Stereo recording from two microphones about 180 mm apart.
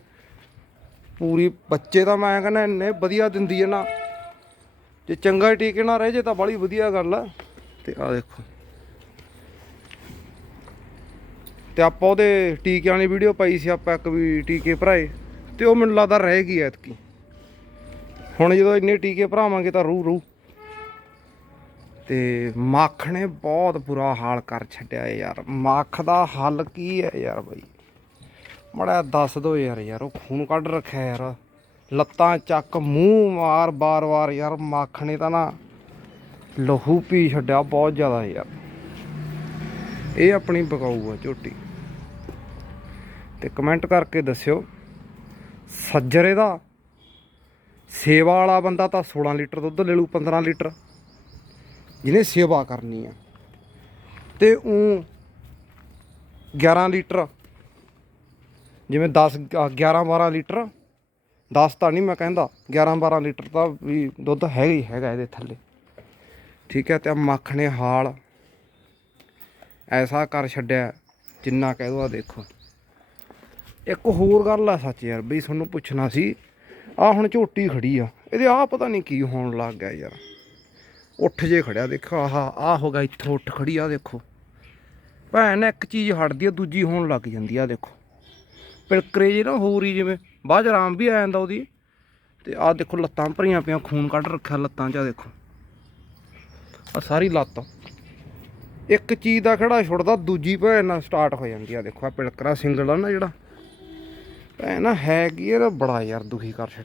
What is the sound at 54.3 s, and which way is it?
Speech, 10° right (ahead or behind).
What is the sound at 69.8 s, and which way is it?
Speech, 5° right (ahead or behind).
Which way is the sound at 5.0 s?
5° right (ahead or behind).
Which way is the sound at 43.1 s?
10° right (ahead or behind).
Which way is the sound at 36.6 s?
10° right (ahead or behind).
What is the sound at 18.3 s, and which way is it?
Speech, 5° right (ahead or behind).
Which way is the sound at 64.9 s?
10° left (ahead or behind).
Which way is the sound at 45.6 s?
10° right (ahead or behind).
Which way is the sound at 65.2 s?
10° right (ahead or behind).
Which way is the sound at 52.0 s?
25° right (ahead or behind).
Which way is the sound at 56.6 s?
10° right (ahead or behind).